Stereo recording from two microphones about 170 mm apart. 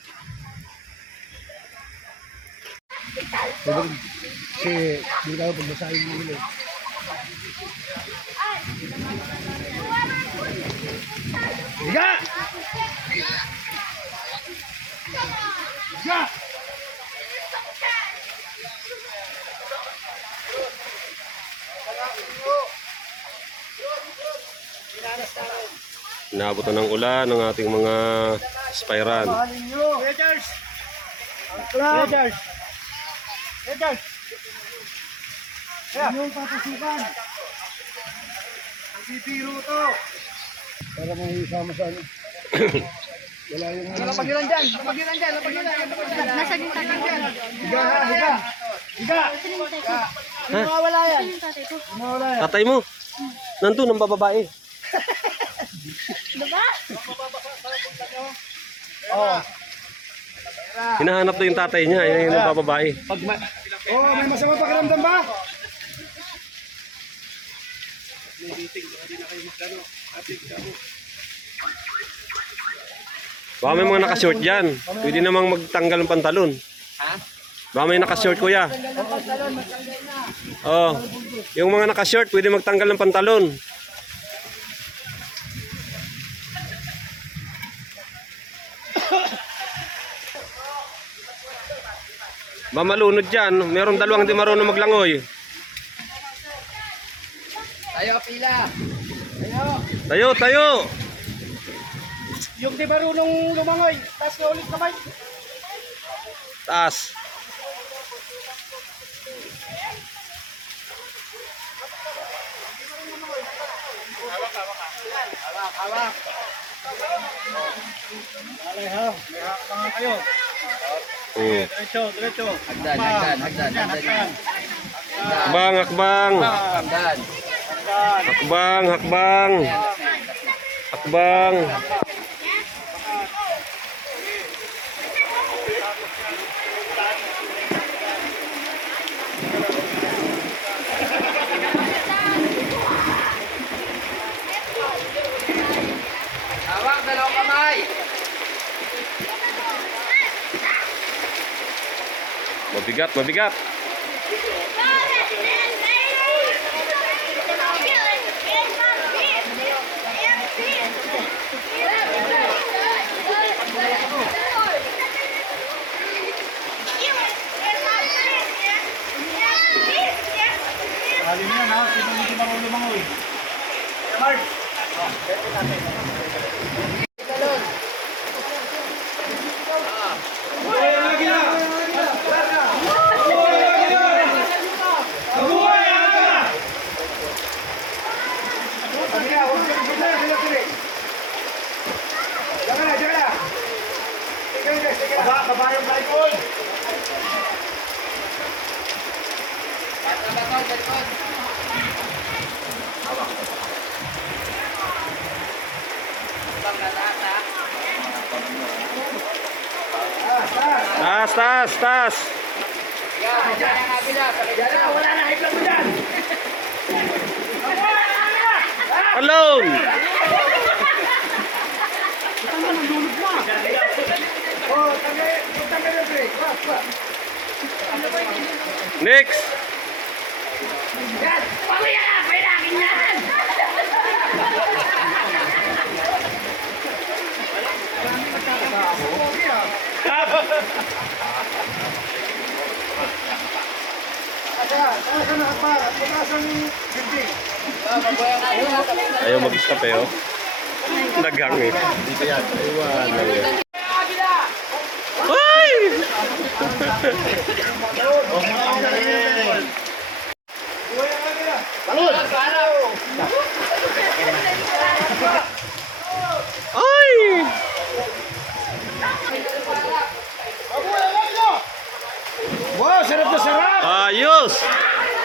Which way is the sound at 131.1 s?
5° right (ahead or behind).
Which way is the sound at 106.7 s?
Centre (ahead or behind).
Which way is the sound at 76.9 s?
25° right (ahead or behind).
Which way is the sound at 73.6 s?
10° right (ahead or behind).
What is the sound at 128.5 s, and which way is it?
Speech, 10° left (ahead or behind).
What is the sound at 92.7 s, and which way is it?
Speech, centre (ahead or behind).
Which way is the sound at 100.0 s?
Centre (ahead or behind).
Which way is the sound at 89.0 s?
40° right (ahead or behind).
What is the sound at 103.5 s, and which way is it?
Speech, 50° right (ahead or behind).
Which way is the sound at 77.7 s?
5° left (ahead or behind).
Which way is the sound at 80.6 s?
Centre (ahead or behind).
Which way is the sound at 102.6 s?
70° right (ahead or behind).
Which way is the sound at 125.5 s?
5° left (ahead or behind).